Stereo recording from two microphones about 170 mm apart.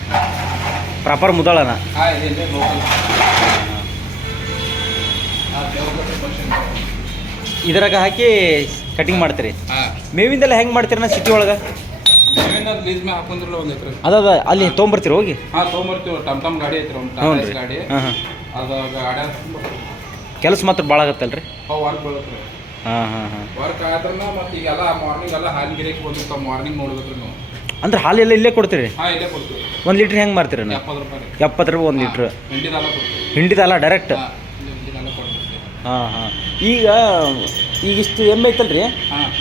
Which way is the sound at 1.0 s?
10° left (ahead or behind).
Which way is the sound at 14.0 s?
25° left (ahead or behind).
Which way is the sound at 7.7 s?
Centre (ahead or behind).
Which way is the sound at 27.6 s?
10° left (ahead or behind).